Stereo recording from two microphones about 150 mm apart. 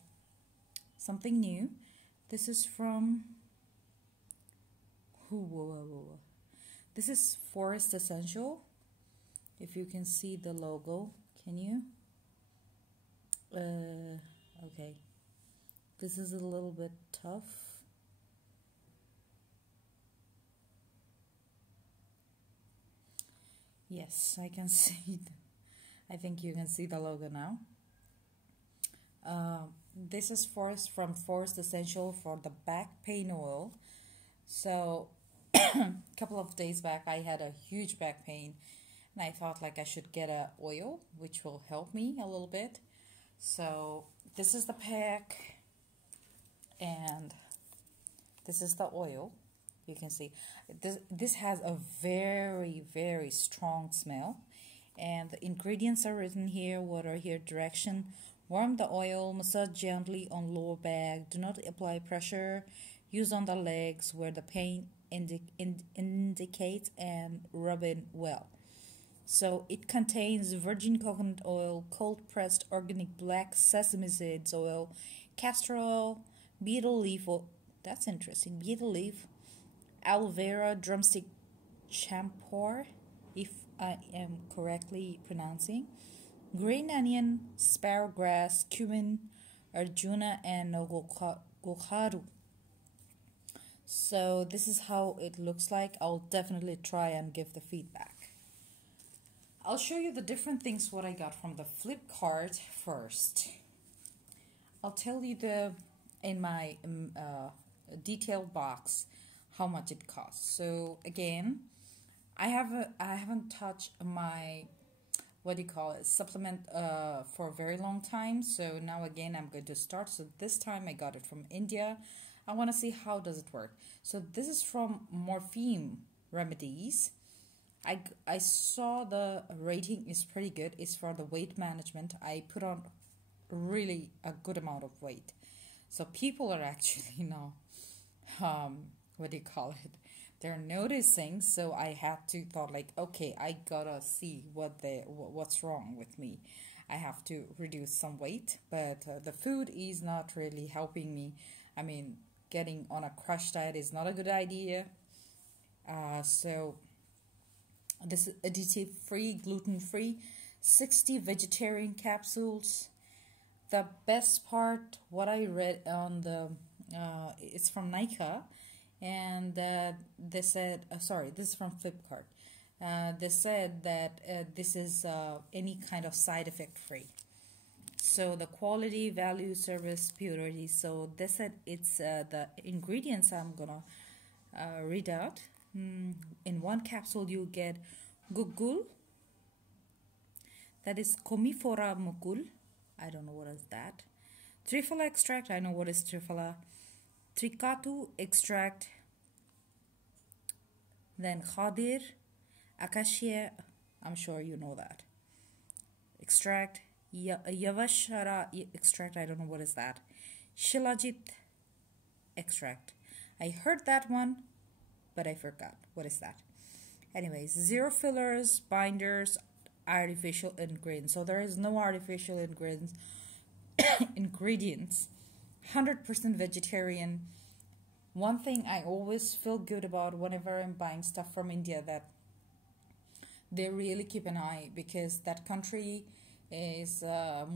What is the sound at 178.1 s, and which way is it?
Speech, 45° right (ahead or behind).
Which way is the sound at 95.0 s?
45° right (ahead or behind).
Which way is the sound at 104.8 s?
55° right (ahead or behind).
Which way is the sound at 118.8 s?
40° right (ahead or behind).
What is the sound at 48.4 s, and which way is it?
A woman's voice, 30° right (ahead or behind).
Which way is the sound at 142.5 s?
40° right (ahead or behind).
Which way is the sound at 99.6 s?
50° right (ahead or behind).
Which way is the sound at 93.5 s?
40° right (ahead or behind).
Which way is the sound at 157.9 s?
40° right (ahead or behind).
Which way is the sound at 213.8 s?
45° right (ahead or behind).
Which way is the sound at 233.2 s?
45° right (ahead or behind).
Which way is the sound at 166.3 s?
40° right (ahead or behind).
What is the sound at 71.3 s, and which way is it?
A woman's voice, 50° right (ahead or behind).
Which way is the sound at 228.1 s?
35° right (ahead or behind).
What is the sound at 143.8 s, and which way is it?
Speech, 65° right (ahead or behind).